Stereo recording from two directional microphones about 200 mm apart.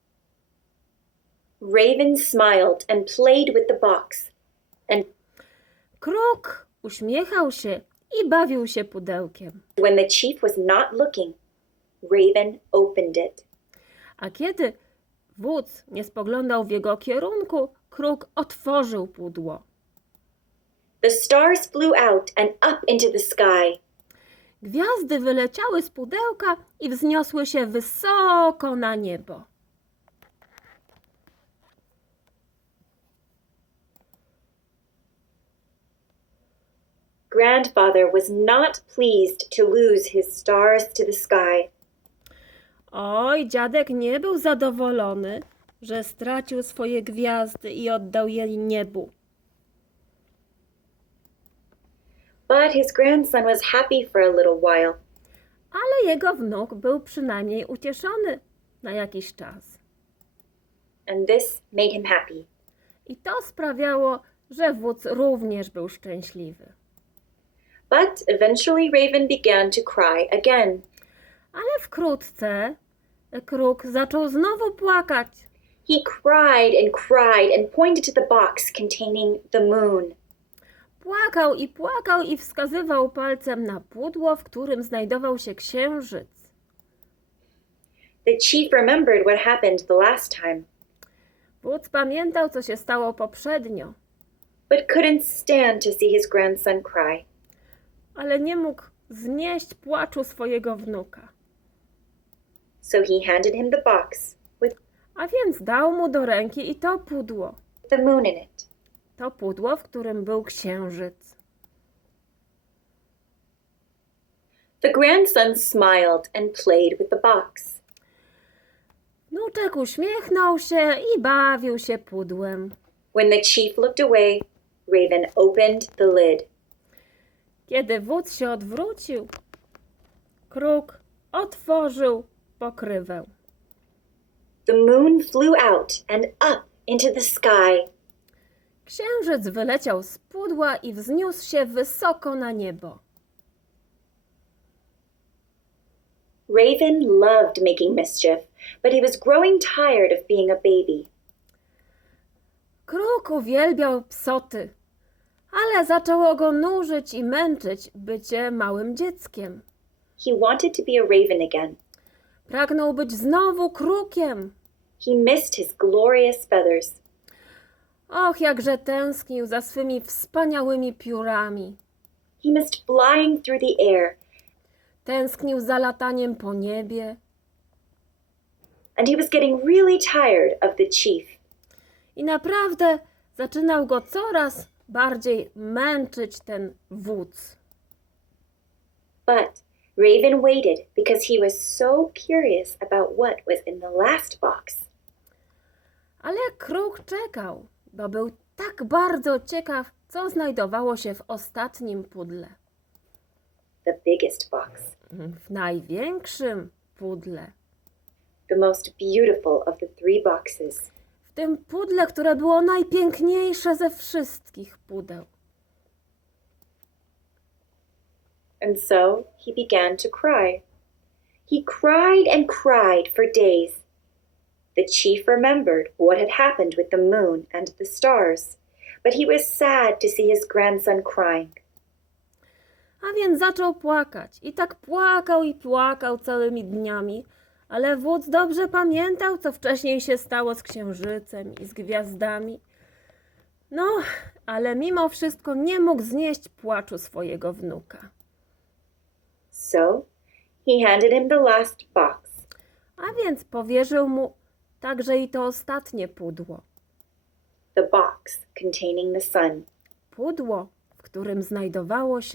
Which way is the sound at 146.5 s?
40° right (ahead or behind).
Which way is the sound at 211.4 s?
15° right (ahead or behind).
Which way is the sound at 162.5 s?
15° right (ahead or behind).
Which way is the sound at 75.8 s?
45° right (ahead or behind).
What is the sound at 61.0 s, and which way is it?
Speech, 45° right (ahead or behind).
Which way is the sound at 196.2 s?
10° right (ahead or behind).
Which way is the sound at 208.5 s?
40° right (ahead or behind).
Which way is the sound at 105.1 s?
10° right (ahead or behind).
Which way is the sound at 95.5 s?
45° right (ahead or behind).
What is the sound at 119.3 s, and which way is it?
A woman's voice, 10° right (ahead or behind).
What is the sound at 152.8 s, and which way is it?
A woman's voice, 15° right (ahead or behind).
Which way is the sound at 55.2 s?
10° right (ahead or behind).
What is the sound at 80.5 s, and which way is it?
A woman's voice, 10° right (ahead or behind).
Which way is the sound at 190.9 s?
40° right (ahead or behind).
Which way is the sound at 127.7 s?
10° right (ahead or behind).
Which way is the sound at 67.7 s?
45° right (ahead or behind).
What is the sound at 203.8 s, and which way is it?
Speech, 40° right (ahead or behind).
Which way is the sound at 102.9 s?
45° right (ahead or behind).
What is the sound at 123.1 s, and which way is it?
Speech, 45° right (ahead or behind).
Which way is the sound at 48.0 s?
10° right (ahead or behind).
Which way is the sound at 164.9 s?
40° right (ahead or behind).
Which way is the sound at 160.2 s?
40° right (ahead or behind).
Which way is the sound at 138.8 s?
15° right (ahead or behind).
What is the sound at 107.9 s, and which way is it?
Speech, 45° right (ahead or behind).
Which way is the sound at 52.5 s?
45° right (ahead or behind).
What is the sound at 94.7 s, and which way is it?
A woman's voice, 50° right (ahead or behind).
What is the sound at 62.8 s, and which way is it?
A woman's voice, 10° right (ahead or behind).